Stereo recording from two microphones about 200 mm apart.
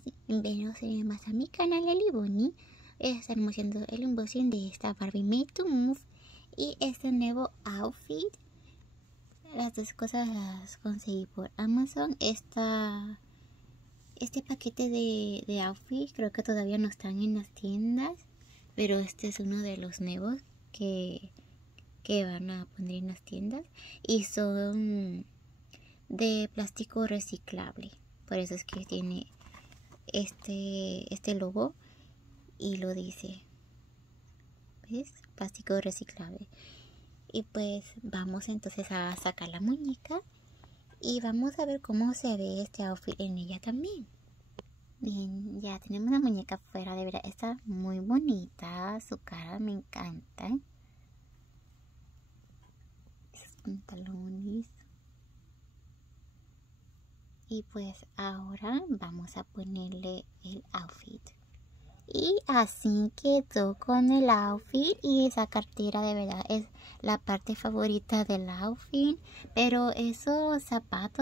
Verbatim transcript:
Bienvenidos una vez más a mi canal Eliboni. Voy a estar mostrando el unboxing de esta Barbie Made to Move y este nuevo outfit. Las dos cosas las conseguí por Amazon. Esta, este paquete de, de outfit creo que todavía no están en las tiendas, pero este es uno de los nuevos que, que van a poner en las tiendas y son de plástico reciclable. Por eso es que tiene este, este logo y lo dice, ¿ves? Plástico reciclable. Y pues vamos entonces a sacar la muñeca y vamos a ver cómo se ve este outfit en ella también. Bien, ya tenemos la muñeca afuera. De verdad está muy bonita, su cara me encanta. Esos pantalones. Y pues ahora vamos a ponerle el outfit. Y así quedó con el outfit. Y esa cartera de verdad es la parte favorita del outfit. Pero esos zapatos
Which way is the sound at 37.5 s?
20° left (ahead or behind).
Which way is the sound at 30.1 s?
40° left (ahead or behind).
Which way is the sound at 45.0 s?
10° left (ahead or behind).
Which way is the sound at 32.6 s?
35° left (ahead or behind).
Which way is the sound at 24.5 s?
25° left (ahead or behind).